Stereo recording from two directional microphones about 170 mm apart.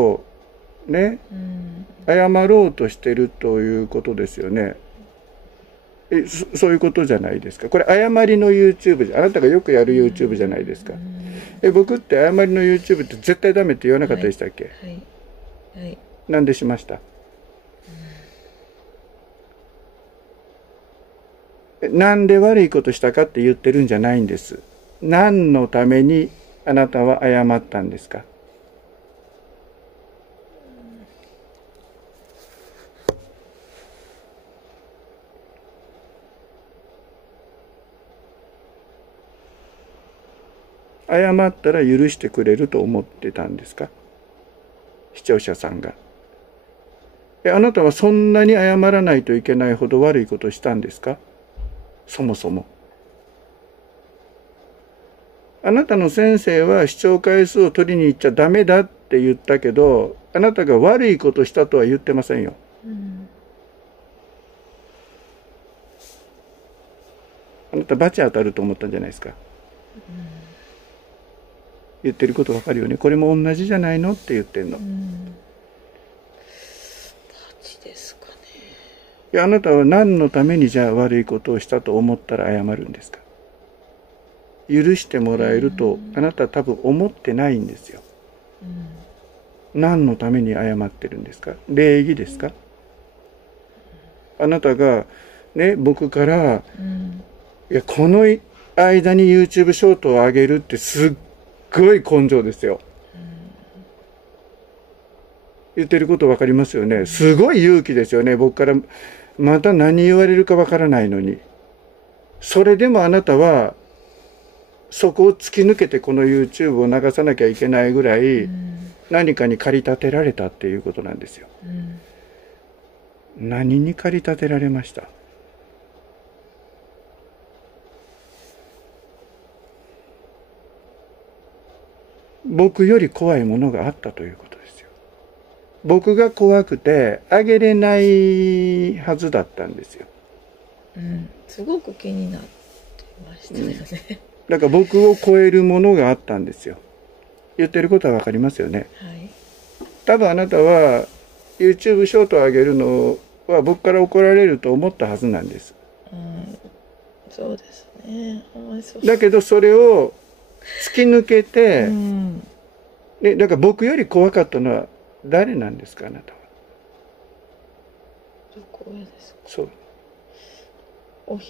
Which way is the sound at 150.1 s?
55° right (ahead or behind).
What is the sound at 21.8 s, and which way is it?
Speech, 55° right (ahead or behind).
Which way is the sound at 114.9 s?
50° right (ahead or behind).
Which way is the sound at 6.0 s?
60° right (ahead or behind).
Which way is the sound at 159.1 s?
55° right (ahead or behind).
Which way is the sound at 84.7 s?
55° right (ahead or behind).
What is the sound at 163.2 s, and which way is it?
Speech, 55° right (ahead or behind).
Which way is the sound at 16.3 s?
55° right (ahead or behind).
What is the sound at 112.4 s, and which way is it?
Speech, 50° right (ahead or behind).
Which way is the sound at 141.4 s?
55° left (ahead or behind).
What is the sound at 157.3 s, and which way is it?
Speech, 55° left (ahead or behind).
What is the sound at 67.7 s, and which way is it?
Speech, 55° right (ahead or behind).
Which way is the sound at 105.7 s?
55° right (ahead or behind).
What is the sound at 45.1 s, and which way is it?
Speech, 55° right (ahead or behind).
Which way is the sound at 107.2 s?
50° right (ahead or behind).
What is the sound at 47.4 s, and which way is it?
Speech, 55° right (ahead or behind).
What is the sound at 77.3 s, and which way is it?
Whispering, 60° left (ahead or behind).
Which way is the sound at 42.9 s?
55° right (ahead or behind).